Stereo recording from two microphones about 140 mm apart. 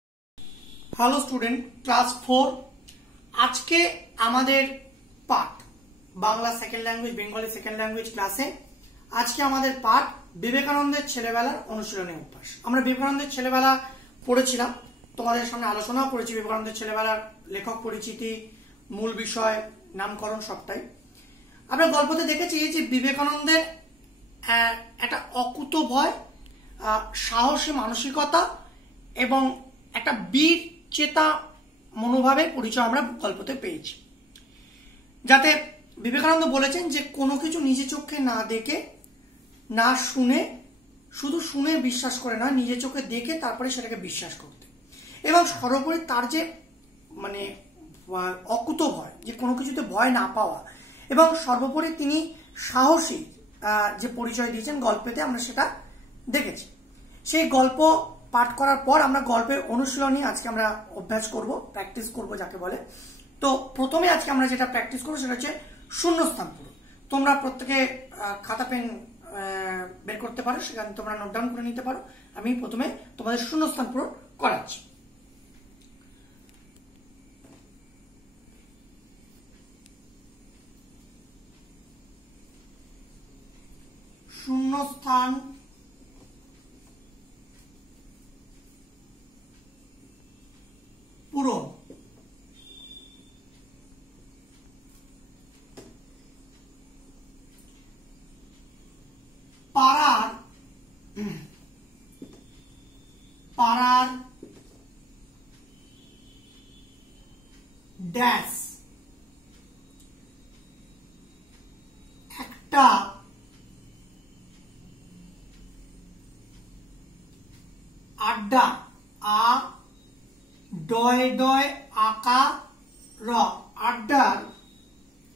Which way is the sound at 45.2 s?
20° left (ahead or behind).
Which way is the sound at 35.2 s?
20° left (ahead or behind).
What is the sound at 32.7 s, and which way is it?
Speech, 25° left (ahead or behind).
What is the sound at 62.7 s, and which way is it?
A woman's voice, 20° left (ahead or behind).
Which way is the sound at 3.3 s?
25° left (ahead or behind).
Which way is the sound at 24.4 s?
25° left (ahead or behind).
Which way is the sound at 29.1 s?
30° left (ahead or behind).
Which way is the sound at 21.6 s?
15° left (ahead or behind).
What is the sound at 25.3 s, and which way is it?
Speech, 30° left (ahead or behind).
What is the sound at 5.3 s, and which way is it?
Speech, 20° left (ahead or behind).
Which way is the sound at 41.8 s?
20° left (ahead or behind).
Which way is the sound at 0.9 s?
20° left (ahead or behind).